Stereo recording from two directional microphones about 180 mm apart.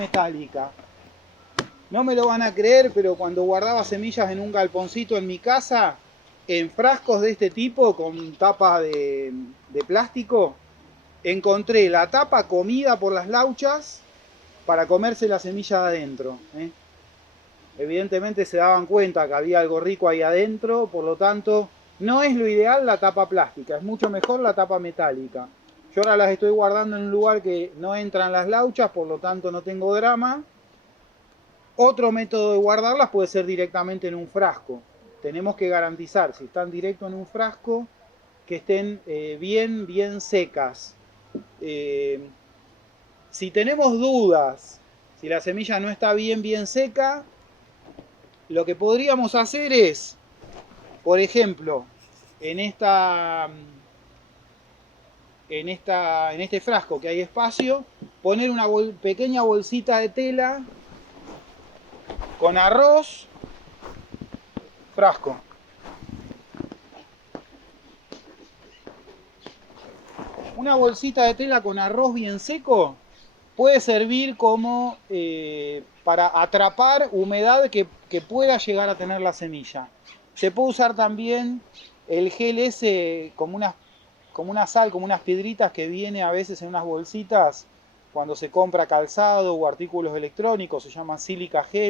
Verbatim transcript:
metálica. No me lo van a creer, pero cuando guardaba semillas en un galponcito en mi casa, en frascos de este tipo con tapa de, de plástico, encontré la tapa comida por las lauchas para comerse la semilla de adentro, ¿eh? Evidentemente se daban cuenta que había algo rico ahí adentro, por lo tanto no es lo ideal la tapa plástica, es mucho mejor la tapa metálica. Yo ahora las estoy guardando en un lugar que no entran las lauchas, por lo tanto no tengo drama. Otro método de guardarlas puede ser directamente en un frasco. Tenemos que garantizar, si están directo en un frasco, que estén eh, bien, bien secas. Eh, si tenemos dudas, si la semilla no está bien, bien seca, lo que podríamos hacer es, por ejemplo, en esta... En, esta, en este frasco que hay espacio, poner una bol, pequeña bolsita de tela con arroz, frasco. Una bolsita de tela con arroz bien seco puede servir como eh, para atrapar humedad que, que pueda llegar a tener la semilla. Se puede usar también el gel ese como una como una sal, como unas piedritas que viene a veces en unas bolsitas cuando se compra calzado o artículos electrónicos, se llama sílica gel.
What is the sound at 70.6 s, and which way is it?
Speech, 35° right (ahead or behind).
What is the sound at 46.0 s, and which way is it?
Speech, 35° right (ahead or behind).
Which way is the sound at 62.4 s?
35° right (ahead or behind).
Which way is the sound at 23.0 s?
35° right (ahead or behind).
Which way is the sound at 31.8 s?
35° right (ahead or behind).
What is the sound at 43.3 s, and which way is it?
Speech, 35° right (ahead or behind).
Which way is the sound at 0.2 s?
35° right (ahead or behind).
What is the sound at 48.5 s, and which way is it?
Speech, 35° right (ahead or behind).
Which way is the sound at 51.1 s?
35° right (ahead or behind).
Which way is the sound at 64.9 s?
35° right (ahead or behind).